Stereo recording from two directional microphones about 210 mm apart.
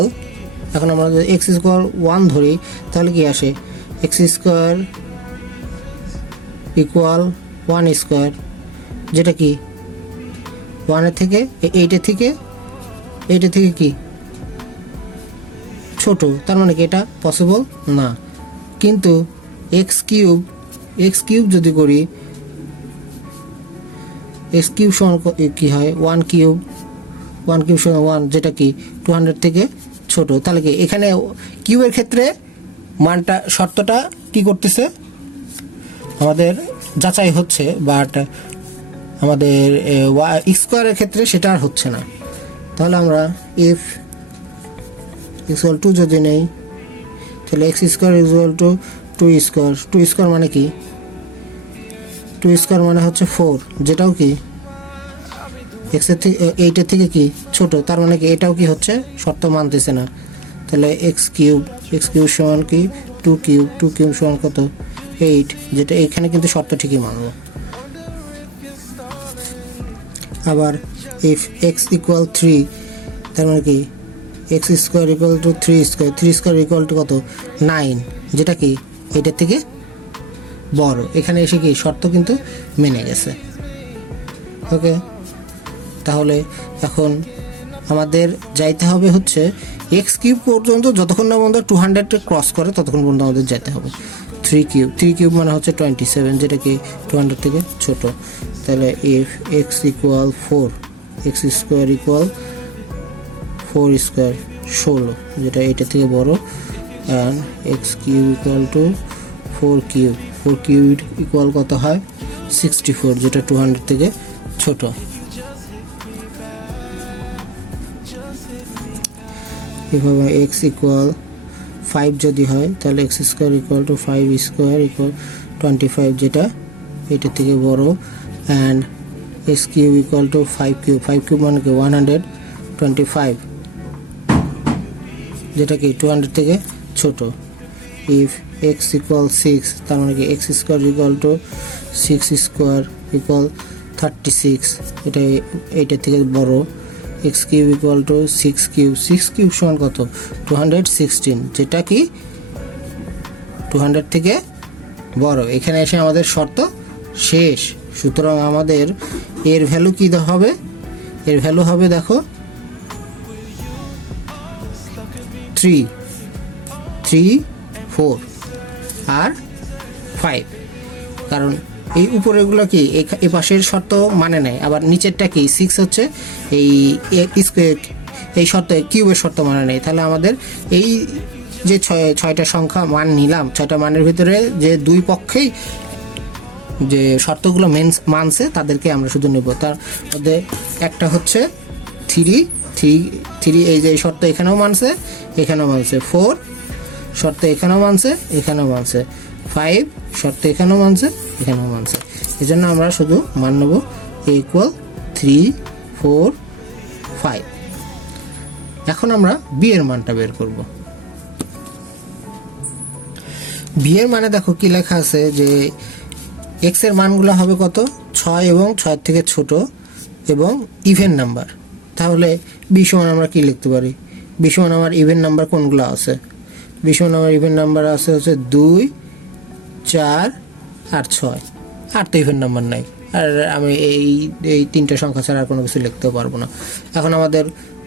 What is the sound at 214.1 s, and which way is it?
Speech, 50° right (ahead or behind).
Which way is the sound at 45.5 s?
50° right (ahead or behind).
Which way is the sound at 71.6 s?
50° right (ahead or behind).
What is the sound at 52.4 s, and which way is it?
Speech, 50° right (ahead or behind).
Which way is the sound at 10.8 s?
50° right (ahead or behind).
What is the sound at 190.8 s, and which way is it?
A woman's voice, 50° right (ahead or behind).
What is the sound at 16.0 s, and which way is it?
Speech, 50° right (ahead or behind).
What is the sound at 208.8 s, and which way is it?
Speech, 55° right (ahead or behind).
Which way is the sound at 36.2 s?
35° right (ahead or behind).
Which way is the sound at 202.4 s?
50° right (ahead or behind).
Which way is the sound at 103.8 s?
50° right (ahead or behind).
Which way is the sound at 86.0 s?
50° right (ahead or behind).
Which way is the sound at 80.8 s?
55° right (ahead or behind).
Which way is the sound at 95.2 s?
50° right (ahead or behind).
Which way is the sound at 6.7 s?
50° right (ahead or behind).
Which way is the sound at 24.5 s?
50° right (ahead or behind).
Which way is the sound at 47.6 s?
50° right (ahead or behind).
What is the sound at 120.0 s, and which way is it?
Speech, 50° right (ahead or behind).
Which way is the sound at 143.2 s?
50° right (ahead or behind).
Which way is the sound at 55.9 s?
50° right (ahead or behind).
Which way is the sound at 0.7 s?
50° right (ahead or behind).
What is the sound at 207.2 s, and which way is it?
Speech, 50° right (ahead or behind).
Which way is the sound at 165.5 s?
50° right (ahead or behind).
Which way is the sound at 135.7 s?
50° right (ahead or behind).